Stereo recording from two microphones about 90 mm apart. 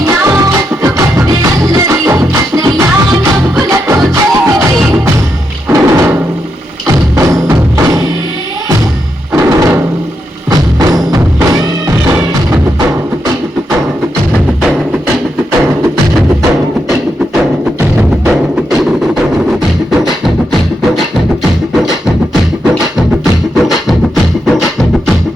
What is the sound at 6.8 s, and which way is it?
Music, 30° right (ahead or behind).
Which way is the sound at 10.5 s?
45° right (ahead or behind).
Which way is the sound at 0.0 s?
30° right (ahead or behind).